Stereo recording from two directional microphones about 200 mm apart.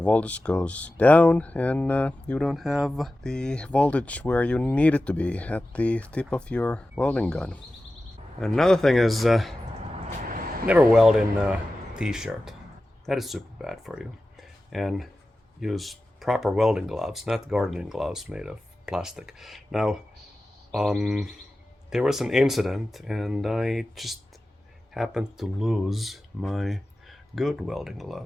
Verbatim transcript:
voltage goes down and uh, you don't have the voltage where you need it to be at the tip of your welding gun. Another thing is uh, never weld in a t-shirt. That is super bad for you. And use proper welding gloves, not gardening gloves made of plastic. Now, um, there was an incident and I just happened to lose my good welding glove.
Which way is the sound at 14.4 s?
Centre (ahead or behind).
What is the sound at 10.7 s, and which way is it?
A man's voice, 5° right (ahead or behind).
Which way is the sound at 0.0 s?
5° left (ahead or behind).